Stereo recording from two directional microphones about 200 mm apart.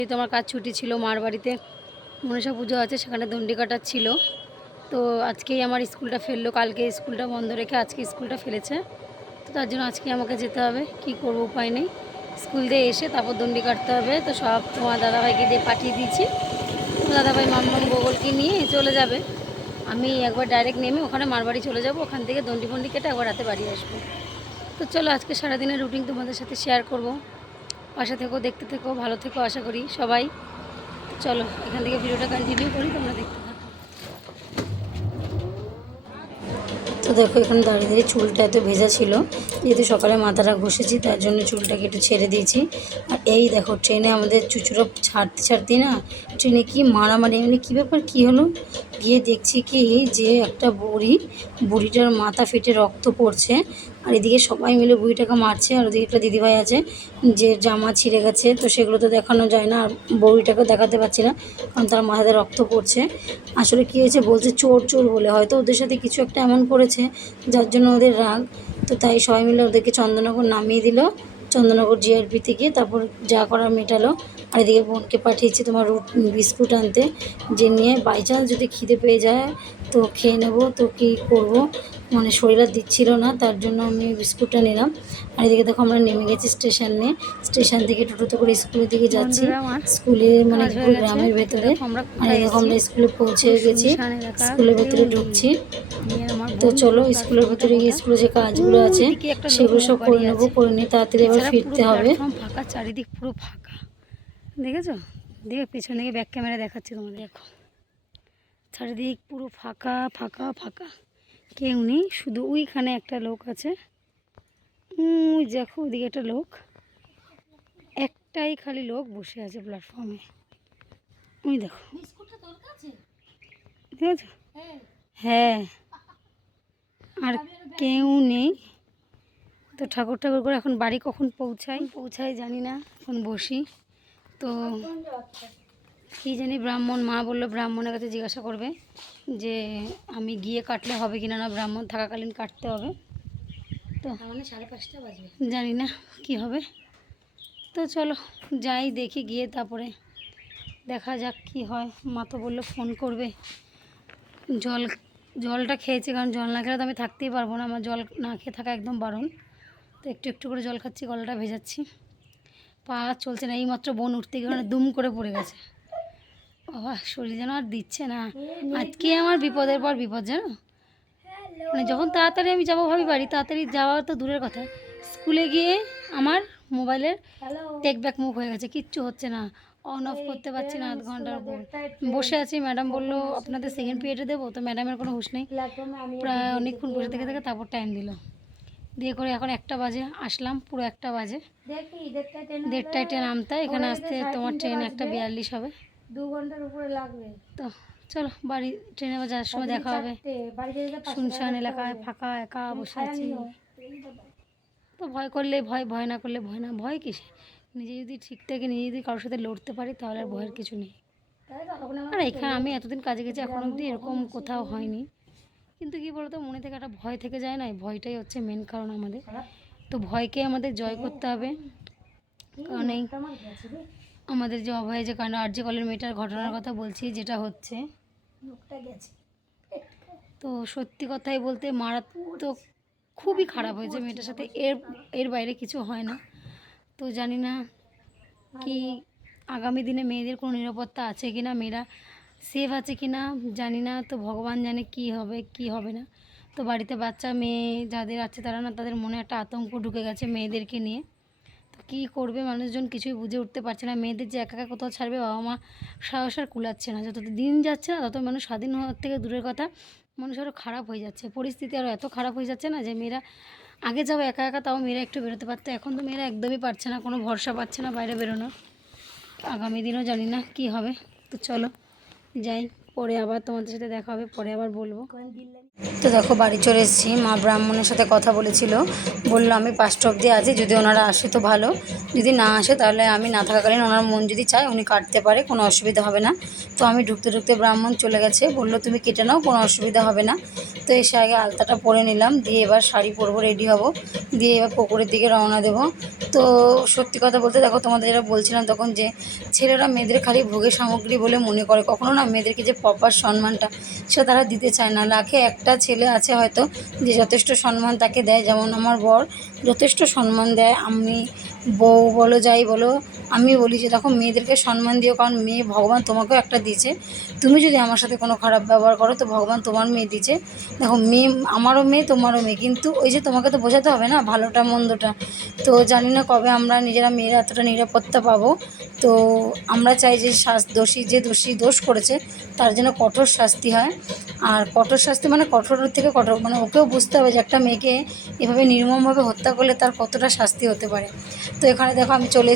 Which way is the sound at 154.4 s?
5° right (ahead or behind).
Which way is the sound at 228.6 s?
15° right (ahead or behind).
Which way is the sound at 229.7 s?
15° right (ahead or behind).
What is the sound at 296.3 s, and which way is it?
Speech, 5° right (ahead or behind).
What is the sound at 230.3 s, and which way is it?
A woman's voice, 5° right (ahead or behind).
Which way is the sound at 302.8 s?
15° right (ahead or behind).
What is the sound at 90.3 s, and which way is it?
A woman's voice, 20° right (ahead or behind).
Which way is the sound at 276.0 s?
20° right (ahead or behind).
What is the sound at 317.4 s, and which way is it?
A man's voice, 20° right (ahead or behind).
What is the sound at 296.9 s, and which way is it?
Speech, 25° right (ahead or behind).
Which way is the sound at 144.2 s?
50° right (ahead or behind).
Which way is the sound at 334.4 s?
15° right (ahead or behind).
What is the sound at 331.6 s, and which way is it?
A woman's voice, 15° right (ahead or behind).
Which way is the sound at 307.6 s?
15° right (ahead or behind).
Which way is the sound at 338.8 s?
10° right (ahead or behind).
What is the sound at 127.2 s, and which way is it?
Speech, 10° right (ahead or behind).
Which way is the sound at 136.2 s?
10° right (ahead or behind).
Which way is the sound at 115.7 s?
10° right (ahead or behind).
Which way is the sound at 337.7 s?
15° left (ahead or behind).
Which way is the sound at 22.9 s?
Centre (ahead or behind).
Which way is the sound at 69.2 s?
15° right (ahead or behind).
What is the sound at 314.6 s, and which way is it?
A man's voice, 15° right (ahead or behind).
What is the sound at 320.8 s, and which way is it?
A woman's voice, 15° right (ahead or behind).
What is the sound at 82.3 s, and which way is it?
A woman's voice, 25° right (ahead or behind).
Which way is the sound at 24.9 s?
Centre (ahead or behind).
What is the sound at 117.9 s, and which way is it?
Speech, 15° right (ahead or behind).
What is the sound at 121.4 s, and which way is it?
Speech, 5° right (ahead or behind).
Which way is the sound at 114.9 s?
15° right (ahead or behind).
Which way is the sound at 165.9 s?
10° right (ahead or behind).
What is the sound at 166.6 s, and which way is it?
A woman's voice, centre (ahead or behind).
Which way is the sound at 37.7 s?
15° right (ahead or behind).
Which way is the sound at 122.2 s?
15° right (ahead or behind).